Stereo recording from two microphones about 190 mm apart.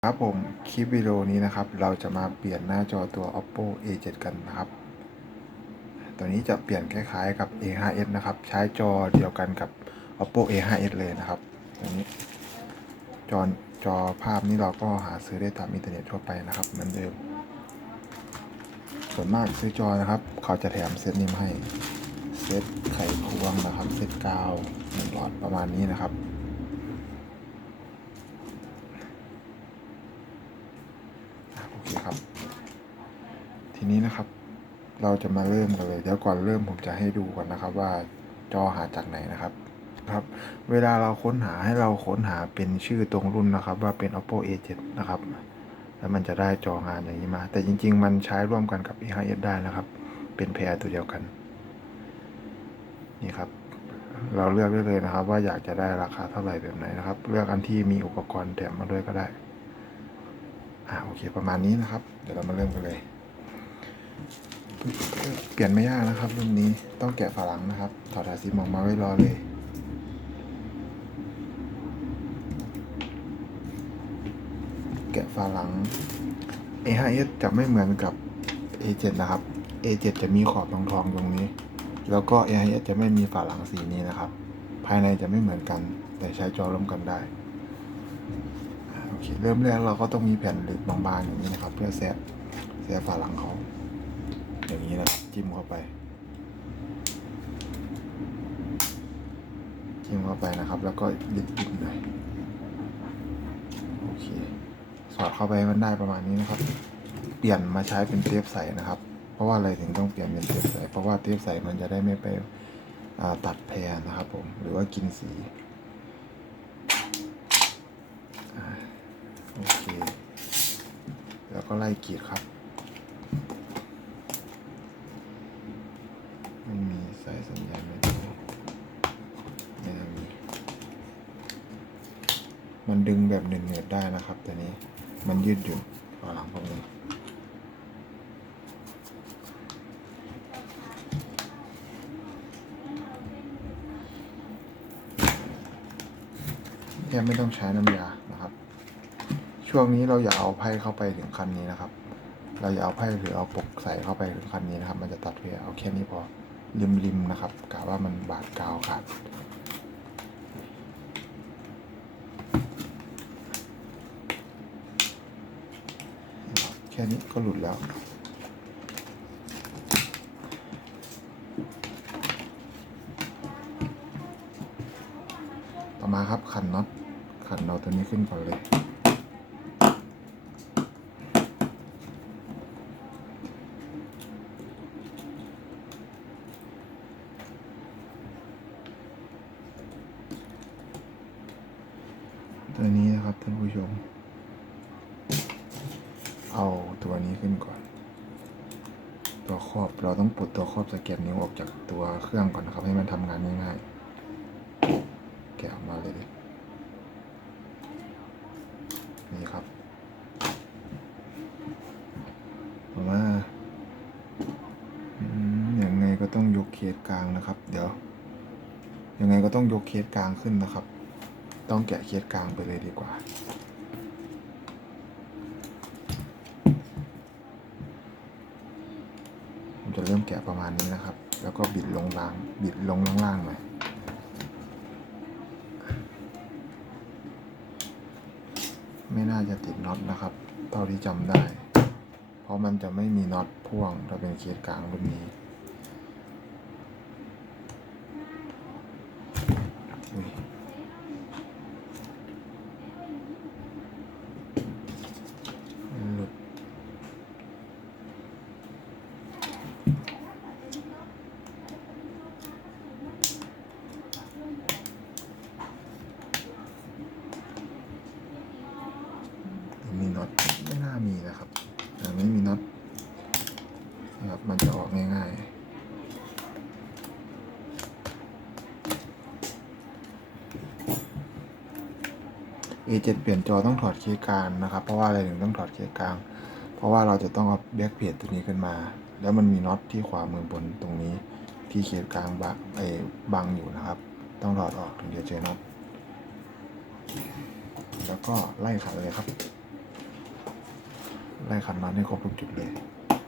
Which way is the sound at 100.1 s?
25° right (ahead or behind).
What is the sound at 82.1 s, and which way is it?
Speech, 30° right (ahead or behind).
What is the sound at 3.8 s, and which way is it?
Speech, 20° right (ahead or behind).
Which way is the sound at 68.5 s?
25° right (ahead or behind).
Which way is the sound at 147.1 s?
30° right (ahead or behind).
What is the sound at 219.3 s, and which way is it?
Speech, 35° right (ahead or behind).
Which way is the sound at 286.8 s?
30° right (ahead or behind).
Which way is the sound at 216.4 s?
50° right (ahead or behind).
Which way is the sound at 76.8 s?
15° right (ahead or behind).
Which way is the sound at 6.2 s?
15° right (ahead or behind).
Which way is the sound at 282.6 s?
30° right (ahead or behind).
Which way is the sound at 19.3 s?
25° right (ahead or behind).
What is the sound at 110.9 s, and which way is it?
Speech, 35° right (ahead or behind).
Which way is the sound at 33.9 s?
10° right (ahead or behind).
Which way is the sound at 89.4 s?
25° right (ahead or behind).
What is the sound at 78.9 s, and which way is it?
Speech, 25° right (ahead or behind).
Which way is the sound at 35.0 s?
25° right (ahead or behind).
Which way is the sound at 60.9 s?
10° right (ahead or behind).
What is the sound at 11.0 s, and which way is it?
Speech, 20° right (ahead or behind).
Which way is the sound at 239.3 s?
20° right (ahead or behind).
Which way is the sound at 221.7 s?
20° right (ahead or behind).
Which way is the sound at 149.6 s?
25° right (ahead or behind).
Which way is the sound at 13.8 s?
20° right (ahead or behind).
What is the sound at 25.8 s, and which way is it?
Speech, 20° right (ahead or behind).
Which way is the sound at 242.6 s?
20° right (ahead or behind).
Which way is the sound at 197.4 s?
35° right (ahead or behind).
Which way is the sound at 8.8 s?
Centre (ahead or behind).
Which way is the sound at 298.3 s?
30° right (ahead or behind).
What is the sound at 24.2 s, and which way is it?
Speech, 30° right (ahead or behind).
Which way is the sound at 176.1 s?
25° right (ahead or behind).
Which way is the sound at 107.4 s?
15° right (ahead or behind).